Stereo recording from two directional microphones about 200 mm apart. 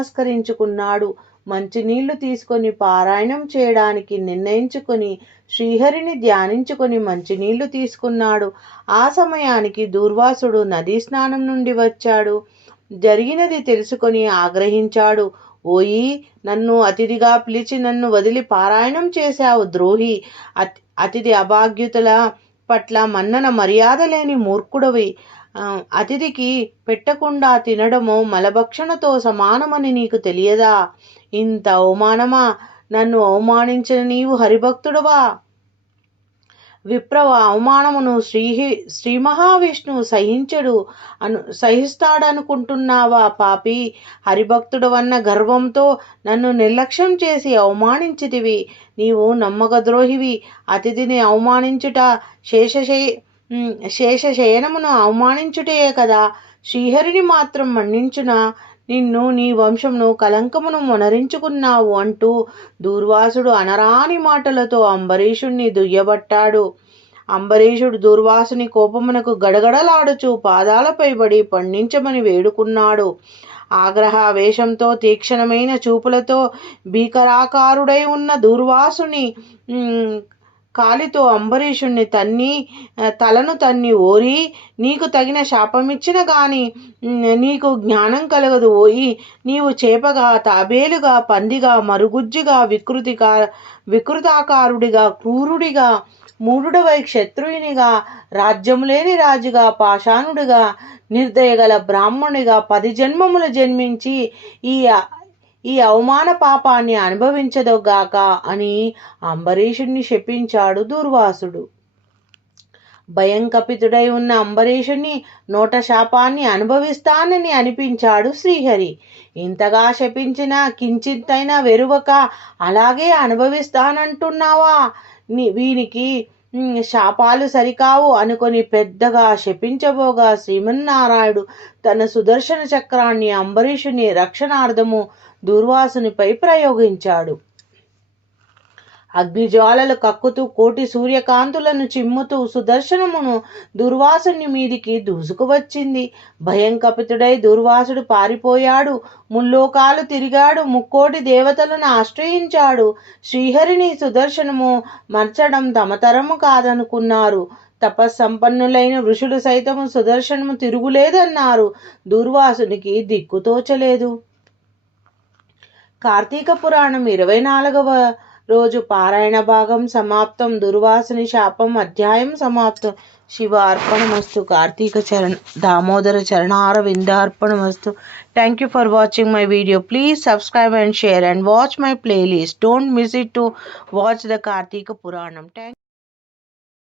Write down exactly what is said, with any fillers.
నమస్కరించుకున్నాడు. మంచినీళ్లు తీసుకొని పారాయణం చేయడానికి నిర్ణయించుకుని శ్రీహరిని ధ్యానించుకుని మంచినీళ్లు తీసుకున్నాడు. ఆ సమయానికి దూర్వాసుడు నదీ స్నానం నుండి వచ్చాడు. జరిగినది తెలుసుకొని ఆగ్రహించాడు. ఓయి, నన్ను అతిథిగా పిలిచి నన్ను వదిలి పారాయణం చేశావు ద్రోహి! అతి అతిథి అభాగ్యుతుల పట్ల మన్నన మర్యాద లేని మూర్ఖుడవి. అతిథికి పెట్టకుండా తినడము మలభక్షణతో సమానమని నీకు తెలియదా? ఇంత అవమానమా? నన్ను అవమానించిన నీవు హరిభక్తుడవా? విప్రవ అవమానమును శ్రీ శ్రీ మహావిష్ణువు సహించడు అను సహిస్తాడనుకుంటున్నావా పాపి? హరిభక్తుడవన్న గర్వంతో నన్ను నిర్లక్ష్యం చేసి అవమానించితివి. నీవు నమ్మకద్రోహివి. అతిథిని అవమానించుట శేషశయ శేషశయనమును అవమానించుటయే కదా. శ్రీహరిని మాత్రం మన్నించున నిన్ను నీ వంశమును కలంకమును మొనరించుకున్నావు అంటూ దూర్వాసుడు అనరాని మాటలతో అంబరీషుణ్ణి దుయ్యబట్టాడు. అంబరీషుడు దూర్వాసుని కోపమునకు గడగడలాడుచూ పాదాలపై పడి పండించమని వేడుకున్నాడు. ఆగ్రహావేశంతో తీక్షణమైన చూపులతో భీకరాకారుడై ఉన్న దూర్వాసుని కాలితో అంబరీషుణ్ణి తన్ని తలను తన్ని ఓరి, నీకు తగిన శాపమిచ్చిన గాని నీకు జ్ఞానం కలగదు ఓయి. నీవు చేపగా, తాబేలుగా, పందిగా, మరుగుజ్జుగా, వికృతిగా వికృతాకారుడిగా, క్రూరుడిగా, మూఢుడవై క్షత్రుయునిగా, రాజ్యము లేని రాజుగా, పాషాణుడిగా, నిర్దయగల బ్రాహ్మణుడిగా పది జన్మములు జన్మించి ఈ ఈ అవమాన పాపాన్ని అనుభవించదోగాక అని అంబరీషుణ్ణి శపించాడు దూర్వాసుడు. భయంకపితుడై ఉన్న అంబరీషుణ్ణి నోట శాపాన్ని అనుభవిస్తానని అనిపించాడు శ్రీహరి. ఇంతగా శపించిన కించిత్తైనా వెరువక అలాగే అనుభవిస్తానంటున్నావా? వీనికి శాపాలు సరికావు అనుకొని పెద్దగా శపించబోగా శ్రీమన్నారాయణుడు తన సుదర్శన చక్రాన్ని అంబరీషుని రక్షణార్థము దూర్వాసునిపై ప్రయోగించాడు. అగ్నిజ్వాలలు కక్కుతూ కోటి సూర్యకాంతులను చిమ్ముతూ సుదర్శనమును దూర్వాసుని మీదికి దూసుకువచ్చింది. భయంకపితుడై దూర్వాసుడు పారిపోయాడు. ముల్లోకాలు తిరిగాడు. ముక్కోటి దేవతలను ఆశ్రయించాడు. శ్రీహరిని సుదర్శనము మర్చడం తమతరము కాదనుకున్నారు. తపస్సంపన్నులైన ఋషులు సైతము సుదర్శనము తిరుగులేదన్నారు. దూర్వాసునికి దిక్కుతోచలేదు. కార్తీక పురాణం ఇరవై నాలుగవ రోజు పారాయణ భాగం సమాప్తం. దుర్వాసుని శాపం అధ్యాయం సమాప్తం. శివ అర్పణమస్తు. కార్తీక చరణ Damodara చరణార విందార్పణమస్తు. Thank you for watching my video. Please subscribe and share and watch my playlist. Don't miss it to watch the Kartika Puranam. Thank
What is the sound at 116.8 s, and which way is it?
Speech, 15° right (ahead or behind).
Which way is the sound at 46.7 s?
20° right (ahead or behind).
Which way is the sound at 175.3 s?
Centre (ahead or behind).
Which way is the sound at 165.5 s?
15° right (ahead or behind).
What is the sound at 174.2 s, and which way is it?
Speech, 30° right (ahead or behind).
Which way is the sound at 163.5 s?
20° right (ahead or behind).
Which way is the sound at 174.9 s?
15° right (ahead or behind).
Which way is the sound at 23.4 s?
20° right (ahead or behind).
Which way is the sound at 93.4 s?
20° right (ahead or behind).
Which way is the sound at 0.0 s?
20° right (ahead or behind).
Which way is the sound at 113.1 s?
15° right (ahead or behind).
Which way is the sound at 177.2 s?
5° right (ahead or behind).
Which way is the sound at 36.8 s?
20° right (ahead or behind).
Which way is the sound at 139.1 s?
20° right (ahead or behind).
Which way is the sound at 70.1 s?
20° right (ahead or behind).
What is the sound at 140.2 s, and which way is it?
Speech, 20° right (ahead or behind).